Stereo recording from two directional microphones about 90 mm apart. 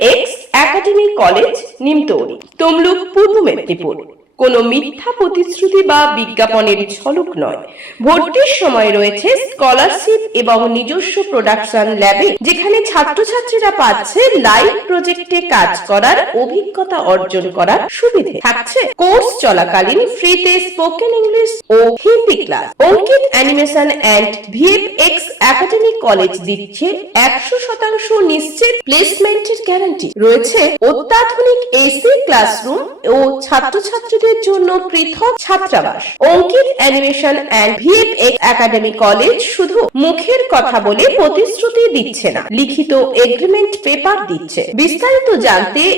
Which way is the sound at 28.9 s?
45° right (ahead or behind).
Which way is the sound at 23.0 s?
30° right (ahead or behind).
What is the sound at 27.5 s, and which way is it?
Speech, 25° right (ahead or behind).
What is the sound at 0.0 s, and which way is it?
A woman's voice, 20° right (ahead or behind).